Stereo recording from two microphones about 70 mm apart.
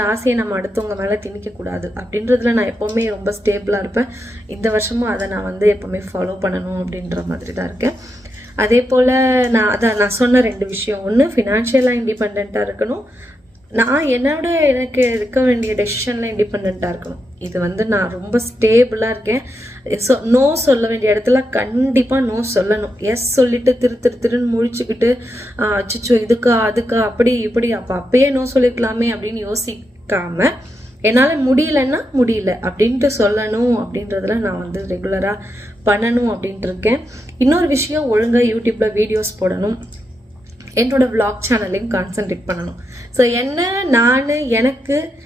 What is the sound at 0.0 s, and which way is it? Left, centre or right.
A woman's voice, right.